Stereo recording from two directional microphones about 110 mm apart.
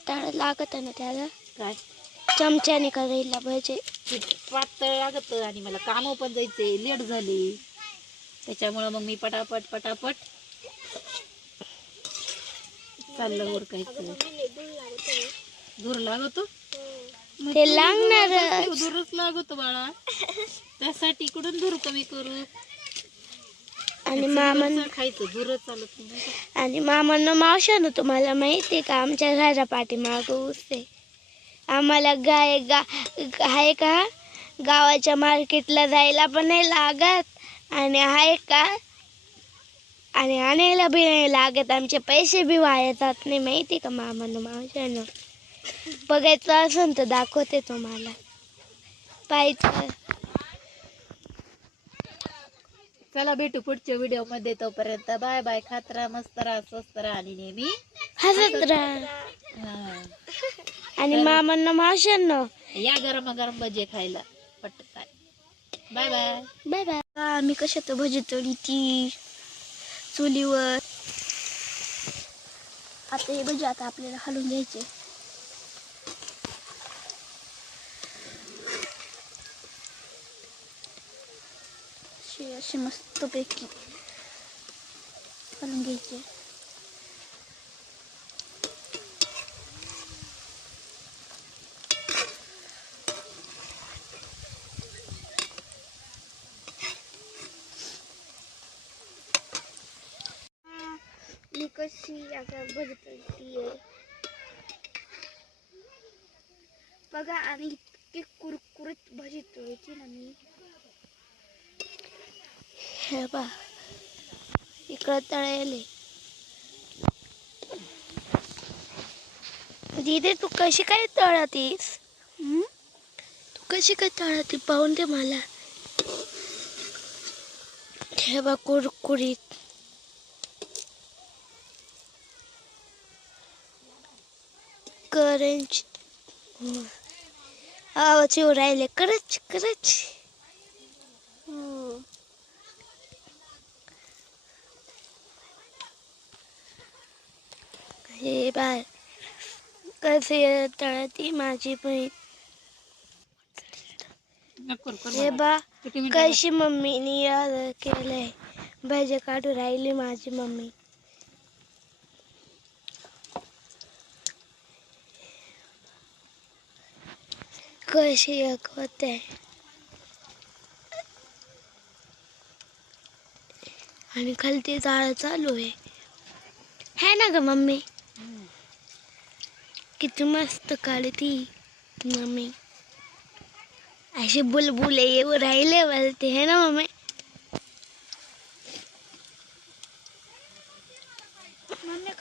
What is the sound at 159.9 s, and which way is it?
Speech, 35° left (ahead or behind).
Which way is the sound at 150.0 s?
5° left (ahead or behind).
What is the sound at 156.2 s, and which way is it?
Speech, 5° left (ahead or behind).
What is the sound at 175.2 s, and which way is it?
Speech, 45° left (ahead or behind).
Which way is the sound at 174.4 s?
20° left (ahead or behind).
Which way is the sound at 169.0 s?
20° left (ahead or behind).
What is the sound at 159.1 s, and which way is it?
Speech, 30° left (ahead or behind).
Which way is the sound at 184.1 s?
30° left (ahead or behind).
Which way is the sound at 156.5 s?
20° left (ahead or behind).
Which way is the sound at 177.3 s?
40° left (ahead or behind).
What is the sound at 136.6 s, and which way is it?
Speech, 5° left (ahead or behind).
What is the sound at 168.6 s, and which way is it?
Speech, 40° left (ahead or behind).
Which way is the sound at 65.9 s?
35° left (ahead or behind).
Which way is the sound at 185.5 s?
20° left (ahead or behind).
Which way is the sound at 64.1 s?
45° left (ahead or behind).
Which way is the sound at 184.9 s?
10° left (ahead or behind).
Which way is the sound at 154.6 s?
55° left (ahead or behind).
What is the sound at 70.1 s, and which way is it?
Speech, centre (ahead or behind).